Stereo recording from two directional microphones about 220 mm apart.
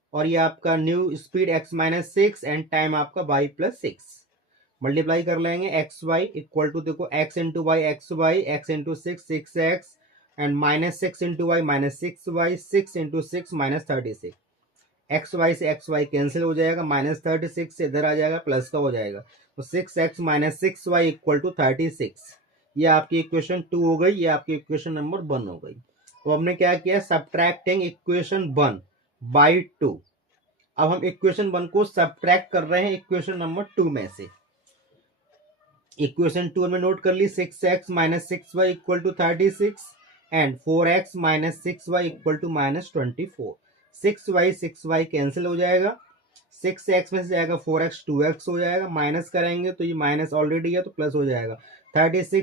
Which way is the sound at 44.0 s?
35° right (ahead or behind).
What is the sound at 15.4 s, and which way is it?
Speech, 30° right (ahead or behind).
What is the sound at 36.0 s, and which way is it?
Speech, 35° right (ahead or behind).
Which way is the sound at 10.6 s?
30° right (ahead or behind).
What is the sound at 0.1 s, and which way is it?
Speech, 35° right (ahead or behind).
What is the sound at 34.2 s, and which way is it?
Speech, 50° right (ahead or behind).